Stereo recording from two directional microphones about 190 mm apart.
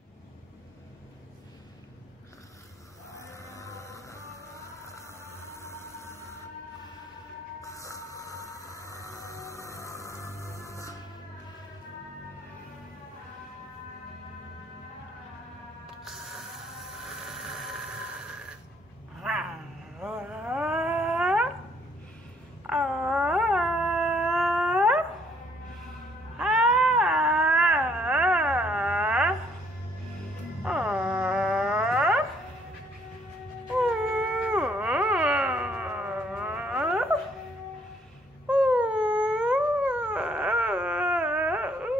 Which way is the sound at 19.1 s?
Centre (ahead or behind).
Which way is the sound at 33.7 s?
5° right (ahead or behind).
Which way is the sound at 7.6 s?
15° left (ahead or behind).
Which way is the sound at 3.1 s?
15° left (ahead or behind).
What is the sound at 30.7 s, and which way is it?
Music, 5° right (ahead or behind).